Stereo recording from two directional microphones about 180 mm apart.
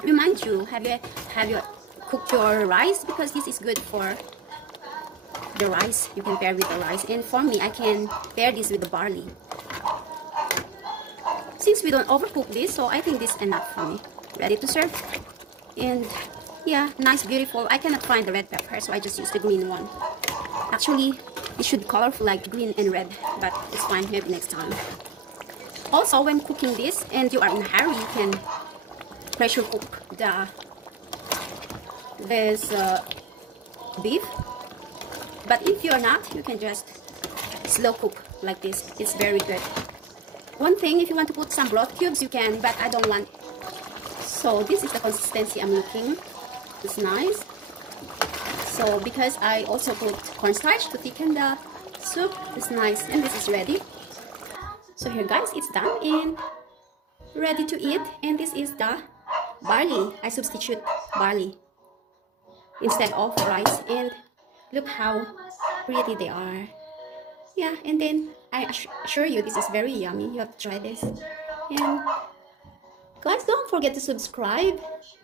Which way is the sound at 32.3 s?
45° right (ahead or behind).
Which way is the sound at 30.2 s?
45° right (ahead or behind).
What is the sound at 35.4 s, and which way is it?
Speech, 45° right (ahead or behind).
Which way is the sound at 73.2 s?
35° right (ahead or behind).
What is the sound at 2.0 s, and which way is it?
Speech, 55° right (ahead or behind).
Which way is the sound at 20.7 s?
50° right (ahead or behind).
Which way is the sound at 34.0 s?
45° right (ahead or behind).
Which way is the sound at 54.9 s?
40° right (ahead or behind).